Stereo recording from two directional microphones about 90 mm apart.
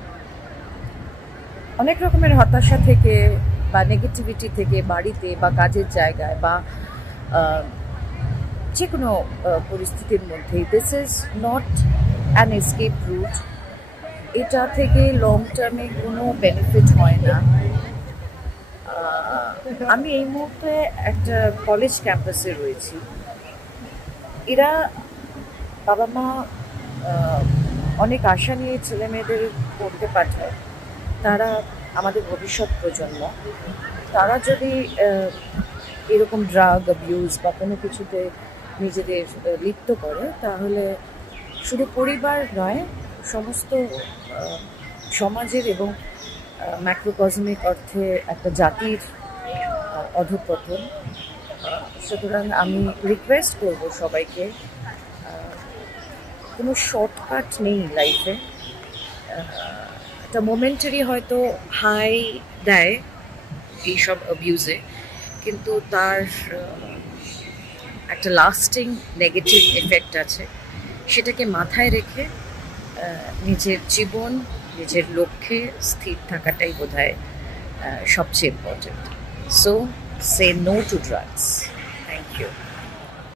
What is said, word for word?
অনেক রকমের হতাশা থেকে বা নেগেটিভিটি থেকে বাড়িতে বা কাজের জায়গায় বা যে কোনো পরিস্থিতির মধ্যে this is not an escape root. এটা থেকে লং টার্মে কোনো বেনিফিট হয় না। আমি এই মুহূর্তে একটা কলেজ ক্যাম্পাসে রয়েছি। এরা বাবা মা অনেক আশা নিয়ে ছেলে মেয়েদের পড়তে পাঠায়। তারা আমাদের ভবিষ্যৎ প্রজন্ম। তারা যদি এরকম ড্রাগ অ্যাবিউজ বা কোনো কিছুতে নিজেদের লিপ্ত করে, তাহলে শুধু পরিবার নয়, সমস্ত সমাজের এবং ম্যাক্রোকসমিক অর্থে একটা জাতির অধঃপতন। সুতরাং আমি রিকোয়েস্ট করব সবাইকে, কোনো শর্টকাট নেই লাইফে। একটা মোমেন্টারি হয়তো হাই দেয় এইসব অ্যাবিউজে, কিন্তু তার একটা লাস্টিং নেগেটিভ এফেক্ট আছে। সেটাকে মাথায় রেখে নিজের জীবন, নিজের লক্ষ্যে স্থির থাকাটাই বোধহয় সবচেয়ে important. So say no two drugs. Thank you.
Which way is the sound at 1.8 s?
30° left (ahead or behind).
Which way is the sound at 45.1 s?
25° left (ahead or behind).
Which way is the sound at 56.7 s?
25° left (ahead or behind).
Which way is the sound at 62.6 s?
15° left (ahead or behind).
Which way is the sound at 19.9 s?
20° left (ahead or behind).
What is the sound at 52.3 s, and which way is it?
Speech, 30° left (ahead or behind).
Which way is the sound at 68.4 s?
25° left (ahead or behind).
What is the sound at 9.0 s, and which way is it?
Speech, 25° left (ahead or behind).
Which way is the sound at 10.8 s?
20° left (ahead or behind).